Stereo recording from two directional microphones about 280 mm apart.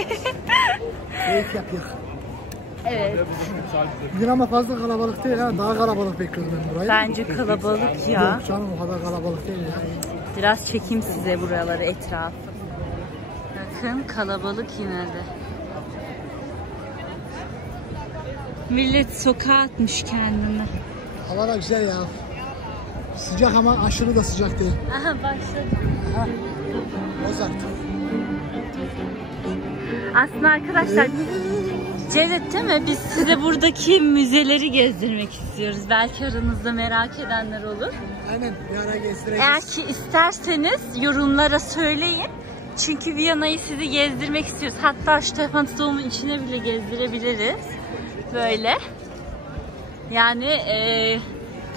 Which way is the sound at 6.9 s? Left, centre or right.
Centre.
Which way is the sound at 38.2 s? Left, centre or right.
Right.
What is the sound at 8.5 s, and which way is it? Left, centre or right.
Speech, centre.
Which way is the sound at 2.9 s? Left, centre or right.
Centre.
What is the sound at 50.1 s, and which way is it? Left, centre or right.
A woman's voice, centre.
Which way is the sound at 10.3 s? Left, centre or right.
Centre.